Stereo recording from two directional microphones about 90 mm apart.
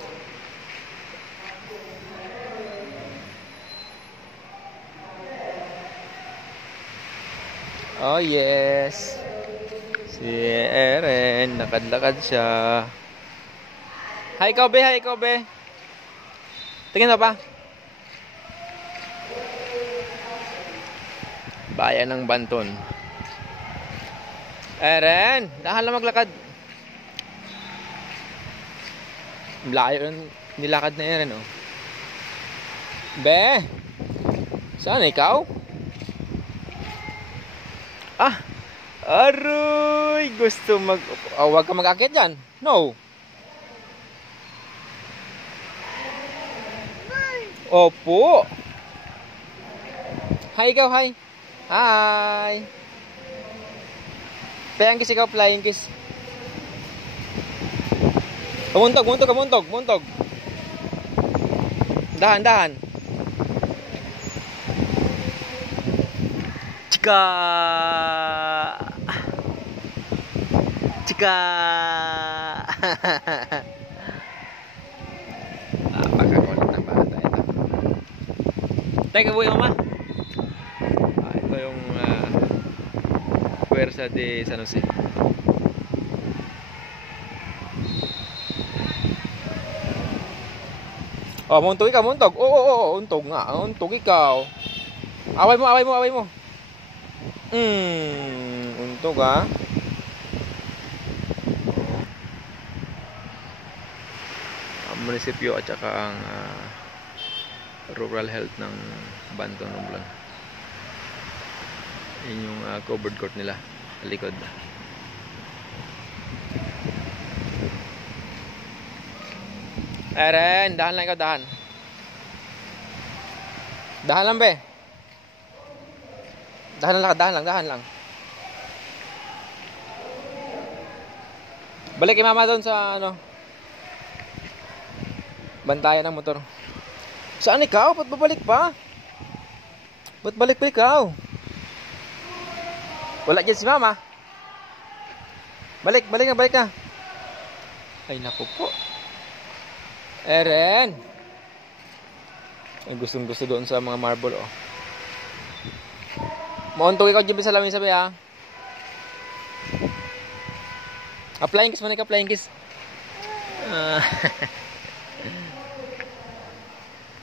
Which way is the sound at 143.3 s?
40° right (ahead or behind).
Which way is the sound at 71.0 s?
35° right (ahead or behind).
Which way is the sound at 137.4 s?
70° right (ahead or behind).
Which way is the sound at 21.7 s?
25° right (ahead or behind).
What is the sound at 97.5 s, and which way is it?
Speech, 85° right.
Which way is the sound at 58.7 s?
90° right.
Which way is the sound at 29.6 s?
40° right (ahead or behind).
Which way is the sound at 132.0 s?
70° right (ahead or behind).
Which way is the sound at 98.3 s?
55° right (ahead or behind).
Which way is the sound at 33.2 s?
60° right (ahead or behind).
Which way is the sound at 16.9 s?
35° right (ahead or behind).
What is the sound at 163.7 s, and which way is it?
Speech, 60° right (ahead or behind).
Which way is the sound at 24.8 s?
35° right (ahead or behind).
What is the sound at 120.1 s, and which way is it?
Speech, 35° right (ahead or behind).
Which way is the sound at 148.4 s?
5° right (ahead or behind).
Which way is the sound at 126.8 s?
50° right (ahead or behind).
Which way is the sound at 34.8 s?
55° right (ahead or behind).